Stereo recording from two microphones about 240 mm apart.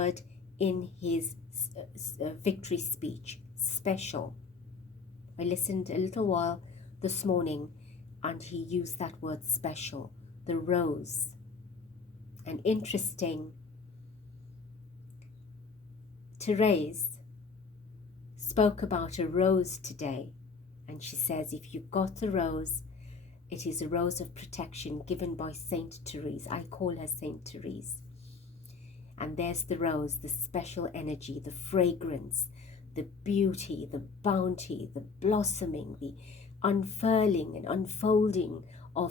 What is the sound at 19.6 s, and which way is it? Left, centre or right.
A woman's voice, left.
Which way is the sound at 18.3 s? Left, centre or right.
Left.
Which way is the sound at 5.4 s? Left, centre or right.
Left.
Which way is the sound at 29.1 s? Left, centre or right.
Left.